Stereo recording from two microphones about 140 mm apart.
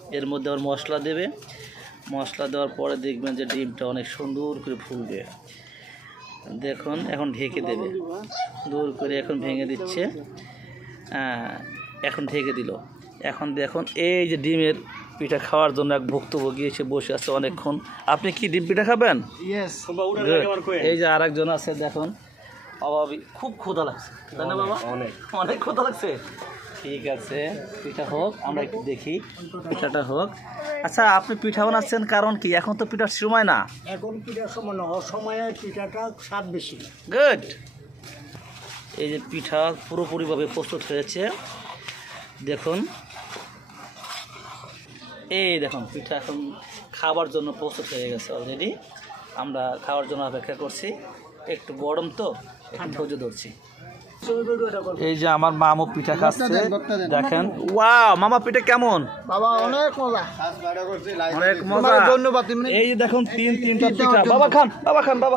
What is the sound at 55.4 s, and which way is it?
A man's voice, 15° left (ahead or behind).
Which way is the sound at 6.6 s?
Centre (ahead or behind).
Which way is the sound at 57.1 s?
15° left (ahead or behind).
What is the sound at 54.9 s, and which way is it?
A man's voice, 35° left (ahead or behind).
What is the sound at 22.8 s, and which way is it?
Speech, 5° right (ahead or behind).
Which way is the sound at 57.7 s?
Centre (ahead or behind).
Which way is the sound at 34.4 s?
Centre (ahead or behind).